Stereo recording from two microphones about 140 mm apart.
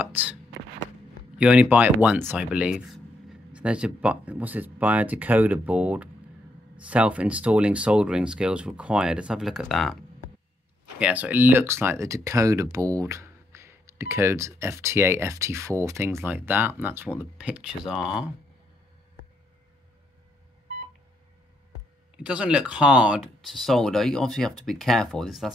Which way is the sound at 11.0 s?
10° right (ahead or behind).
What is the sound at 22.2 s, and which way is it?
Speech, 5° right (ahead or behind).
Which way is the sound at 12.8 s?
20° right (ahead or behind).